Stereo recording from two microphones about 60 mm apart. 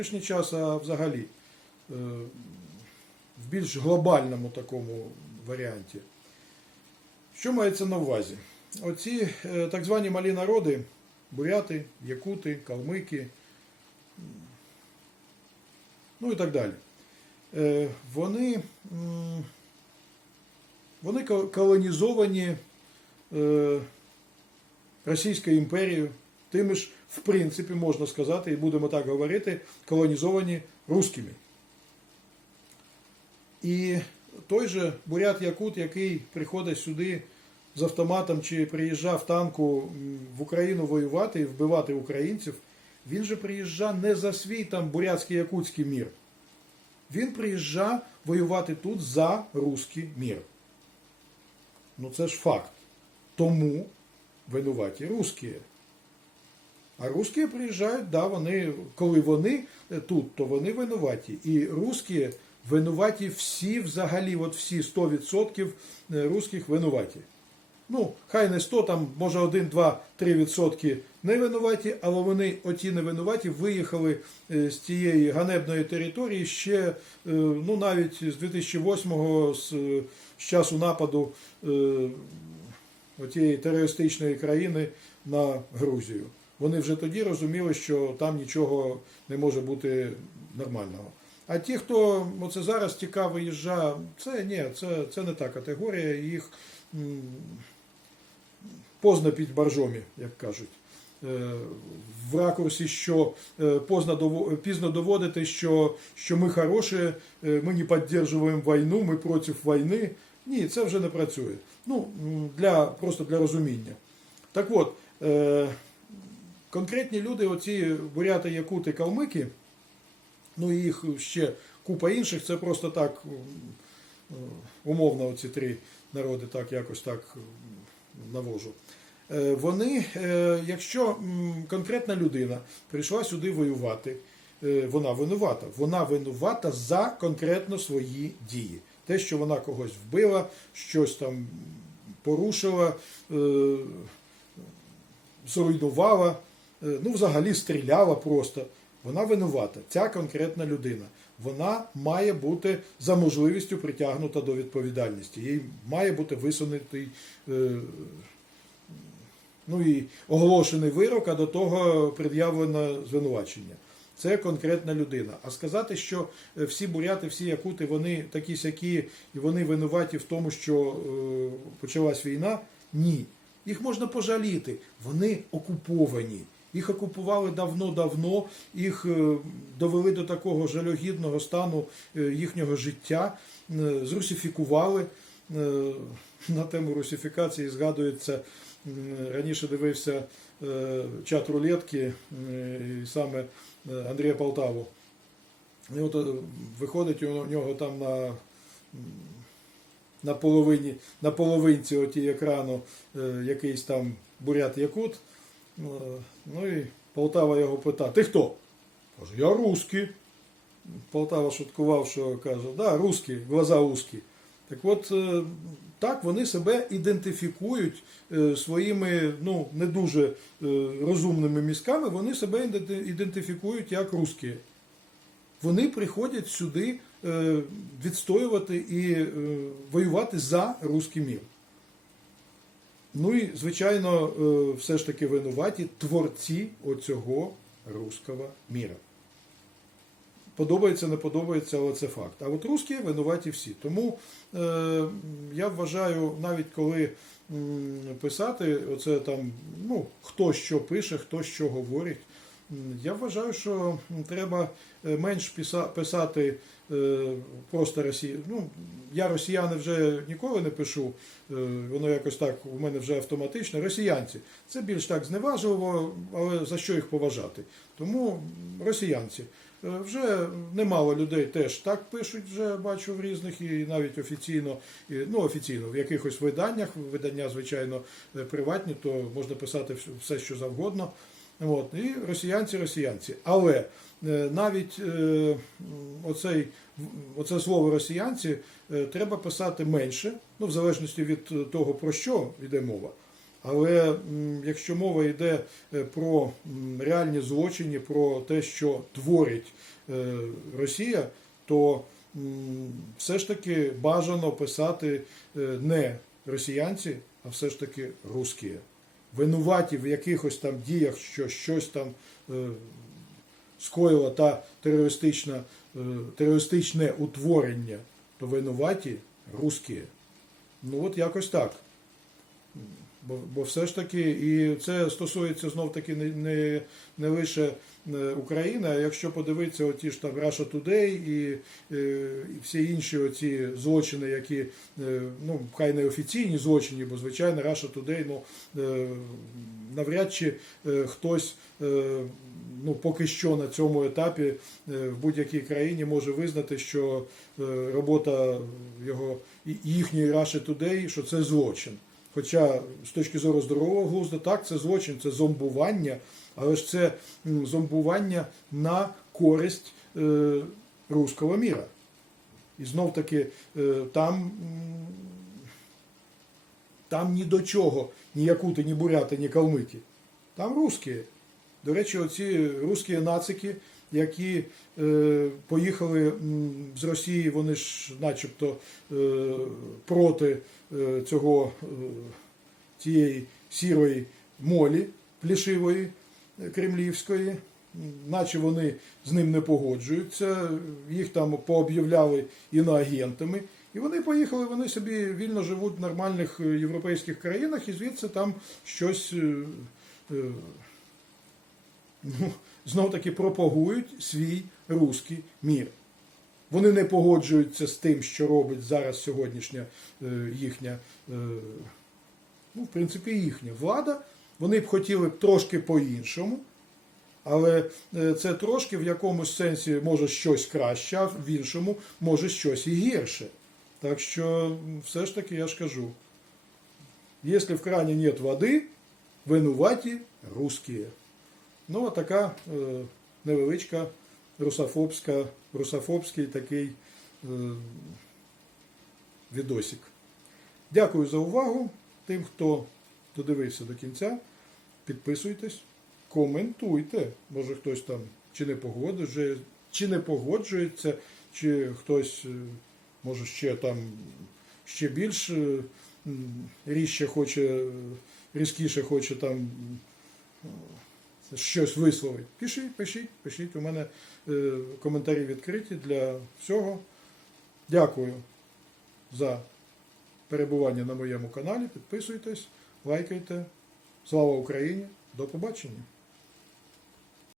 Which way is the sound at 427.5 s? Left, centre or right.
Centre.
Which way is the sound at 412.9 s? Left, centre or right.
Centre.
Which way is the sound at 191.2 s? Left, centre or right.
Centre.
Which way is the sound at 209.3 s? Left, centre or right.
Centre.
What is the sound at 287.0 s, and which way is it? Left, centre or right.
Speech, centre.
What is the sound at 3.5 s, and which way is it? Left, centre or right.
Speech, centre.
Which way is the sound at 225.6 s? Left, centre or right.
Centre.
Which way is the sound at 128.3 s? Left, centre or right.
Centre.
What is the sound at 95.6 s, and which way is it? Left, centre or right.
Speech, centre.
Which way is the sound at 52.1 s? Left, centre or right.
Centre.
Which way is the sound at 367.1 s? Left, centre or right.
Centre.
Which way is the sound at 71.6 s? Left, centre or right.
Centre.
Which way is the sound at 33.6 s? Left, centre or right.
Centre.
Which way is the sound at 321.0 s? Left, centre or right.
Centre.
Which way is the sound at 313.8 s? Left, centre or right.
Centre.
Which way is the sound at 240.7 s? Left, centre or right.
Centre.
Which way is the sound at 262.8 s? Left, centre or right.
Centre.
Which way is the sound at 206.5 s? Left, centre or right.
Centre.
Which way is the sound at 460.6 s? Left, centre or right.
Centre.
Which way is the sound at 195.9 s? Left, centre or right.
Centre.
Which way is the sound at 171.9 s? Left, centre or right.
Centre.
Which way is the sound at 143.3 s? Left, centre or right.
Centre.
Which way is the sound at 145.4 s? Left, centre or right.
Centre.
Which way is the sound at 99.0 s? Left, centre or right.
Centre.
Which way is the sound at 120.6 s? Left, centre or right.
Centre.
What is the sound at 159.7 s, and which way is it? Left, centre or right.
Speech, centre.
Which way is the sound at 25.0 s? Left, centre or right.
Centre.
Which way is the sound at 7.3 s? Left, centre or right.
Centre.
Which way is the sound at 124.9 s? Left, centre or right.
Centre.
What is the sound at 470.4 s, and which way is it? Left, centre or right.
Speech, centre.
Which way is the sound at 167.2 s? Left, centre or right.
Centre.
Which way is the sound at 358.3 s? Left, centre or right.
Centre.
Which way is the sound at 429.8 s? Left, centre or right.
Centre.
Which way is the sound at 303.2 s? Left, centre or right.
Centre.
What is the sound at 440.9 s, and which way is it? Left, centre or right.
Speech, centre.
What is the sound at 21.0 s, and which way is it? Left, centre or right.
Speech, centre.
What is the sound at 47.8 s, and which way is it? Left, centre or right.
Speech, centre.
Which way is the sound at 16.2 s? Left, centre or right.
Centre.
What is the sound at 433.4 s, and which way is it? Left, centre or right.
Speech, centre.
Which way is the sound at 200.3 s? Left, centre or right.
Centre.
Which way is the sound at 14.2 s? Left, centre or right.
Left.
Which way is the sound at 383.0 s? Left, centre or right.
Centre.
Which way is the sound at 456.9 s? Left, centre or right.
Centre.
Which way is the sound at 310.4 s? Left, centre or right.
Centre.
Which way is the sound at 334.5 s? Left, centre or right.
Centre.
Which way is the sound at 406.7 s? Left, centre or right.
Centre.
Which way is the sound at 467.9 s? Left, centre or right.
Centre.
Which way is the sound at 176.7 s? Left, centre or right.
Centre.